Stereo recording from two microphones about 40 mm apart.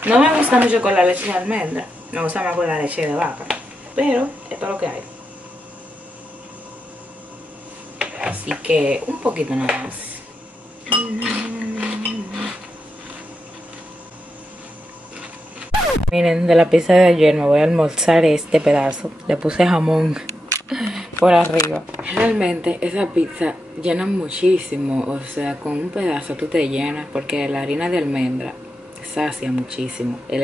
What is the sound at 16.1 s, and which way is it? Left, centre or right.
Speech, centre.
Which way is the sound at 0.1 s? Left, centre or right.
Right.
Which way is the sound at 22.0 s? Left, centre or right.
Right.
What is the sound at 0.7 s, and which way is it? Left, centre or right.
Speech, right.